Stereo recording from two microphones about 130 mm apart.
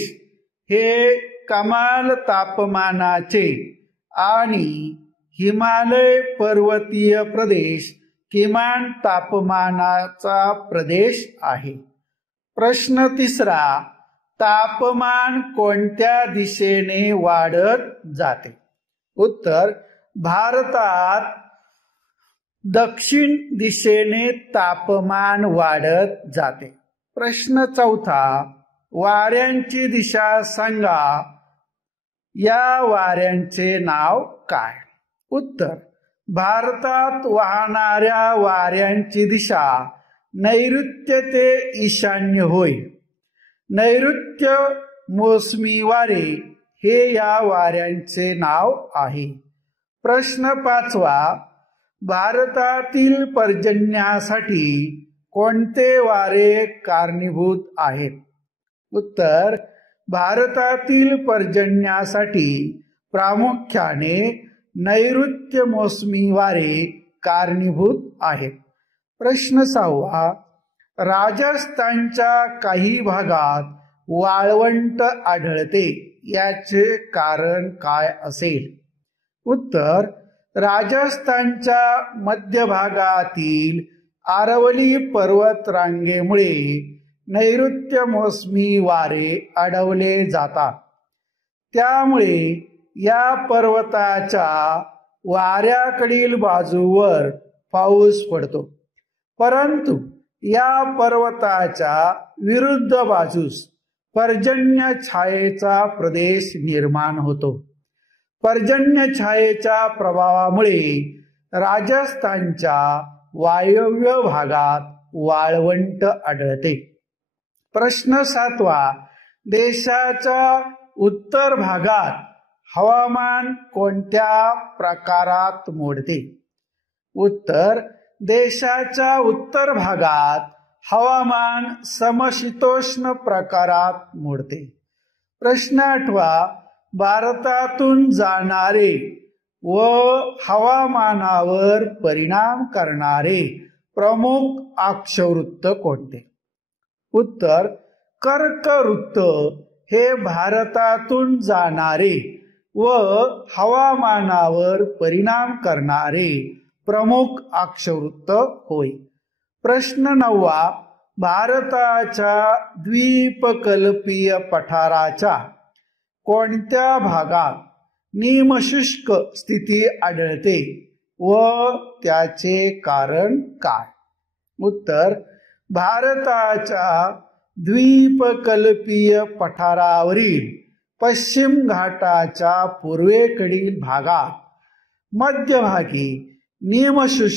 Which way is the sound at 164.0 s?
25° right (ahead or behind).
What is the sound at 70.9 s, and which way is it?
Speech, 20° right (ahead or behind).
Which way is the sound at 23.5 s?
15° right (ahead or behind).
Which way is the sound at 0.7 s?
15° right (ahead or behind).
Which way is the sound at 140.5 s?
25° right (ahead or behind).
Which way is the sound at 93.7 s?
25° right (ahead or behind).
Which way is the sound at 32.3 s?
15° right (ahead or behind).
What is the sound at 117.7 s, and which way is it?
A man's voice, 25° right (ahead or behind).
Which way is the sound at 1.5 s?
20° right (ahead or behind).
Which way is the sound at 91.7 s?
25° right (ahead or behind).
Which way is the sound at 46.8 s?
20° right (ahead or behind).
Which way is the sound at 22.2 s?
15° right (ahead or behind).